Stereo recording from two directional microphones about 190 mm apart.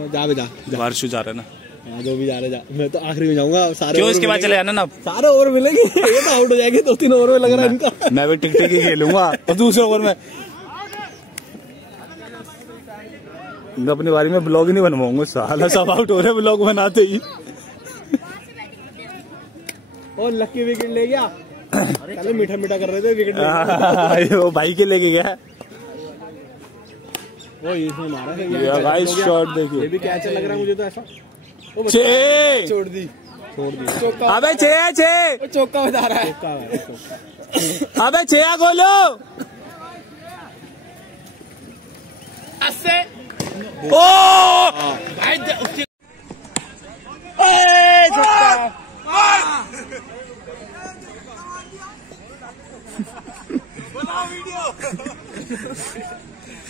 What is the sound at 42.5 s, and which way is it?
Speech, 60° right (ahead or behind).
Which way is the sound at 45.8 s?
70° right (ahead or behind).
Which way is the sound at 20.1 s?
50° left (ahead or behind).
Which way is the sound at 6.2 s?
40° left (ahead or behind).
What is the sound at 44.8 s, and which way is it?
Speech, 60° right (ahead or behind).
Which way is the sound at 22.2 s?
40° left (ahead or behind).